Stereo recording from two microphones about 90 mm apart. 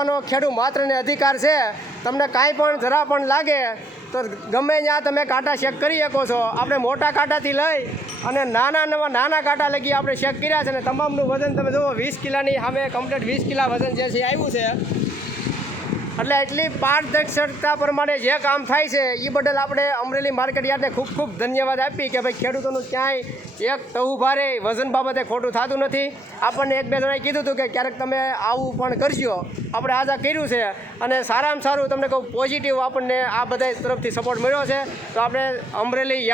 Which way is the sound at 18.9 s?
40° left (ahead or behind).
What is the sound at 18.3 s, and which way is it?
A man's voice, 20° left (ahead or behind).